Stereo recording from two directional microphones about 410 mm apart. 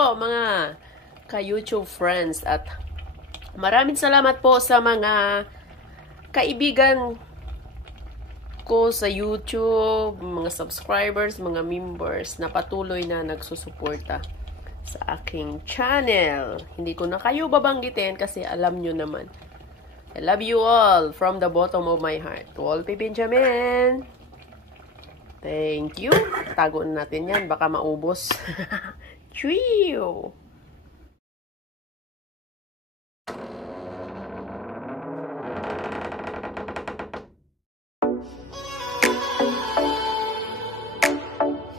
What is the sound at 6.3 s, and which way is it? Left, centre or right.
Speech, centre.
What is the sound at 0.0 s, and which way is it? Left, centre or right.
Speech, centre.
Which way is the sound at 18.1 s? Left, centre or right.
Centre.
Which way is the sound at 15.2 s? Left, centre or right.
Centre.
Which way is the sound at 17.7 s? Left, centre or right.
Left.